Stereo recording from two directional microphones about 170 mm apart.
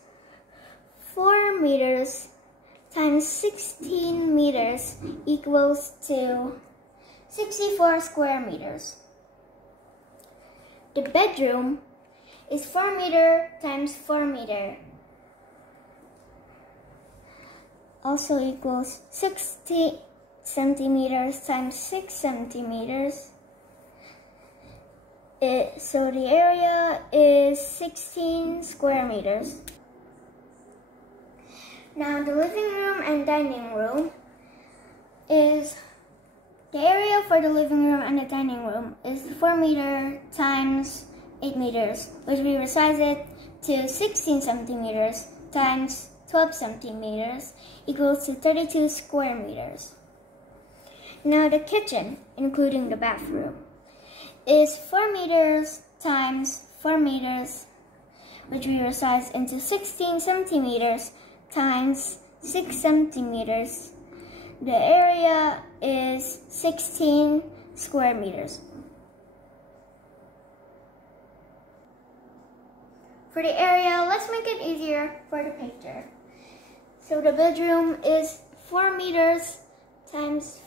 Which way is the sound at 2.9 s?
35° left (ahead or behind).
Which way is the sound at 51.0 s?
40° left (ahead or behind).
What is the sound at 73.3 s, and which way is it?
A child's voice, 10° left (ahead or behind).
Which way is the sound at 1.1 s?
40° left (ahead or behind).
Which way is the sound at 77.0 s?
20° left (ahead or behind).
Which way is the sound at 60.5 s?
35° left (ahead or behind).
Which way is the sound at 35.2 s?
25° left (ahead or behind).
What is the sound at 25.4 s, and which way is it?
A woman's voice, 40° left (ahead or behind).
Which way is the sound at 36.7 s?
35° left (ahead or behind).